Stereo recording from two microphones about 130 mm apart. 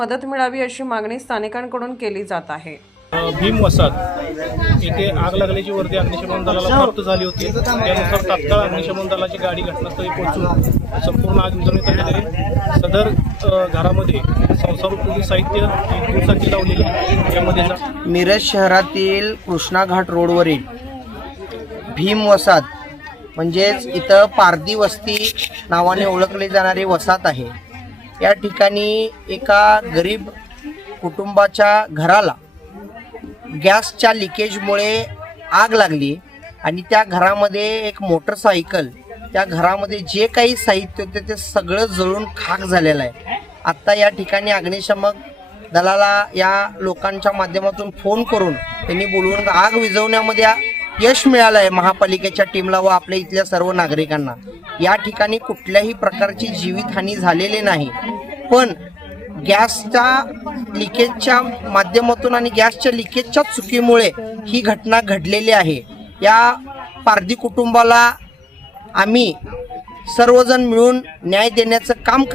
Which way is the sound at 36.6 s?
5° right (ahead or behind).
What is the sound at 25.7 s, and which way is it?
Speech, 5° right (ahead or behind).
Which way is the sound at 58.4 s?
10° right (ahead or behind).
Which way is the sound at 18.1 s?
15° right (ahead or behind).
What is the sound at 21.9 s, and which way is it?
Speech, 10° right (ahead or behind).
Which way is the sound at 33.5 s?
5° right (ahead or behind).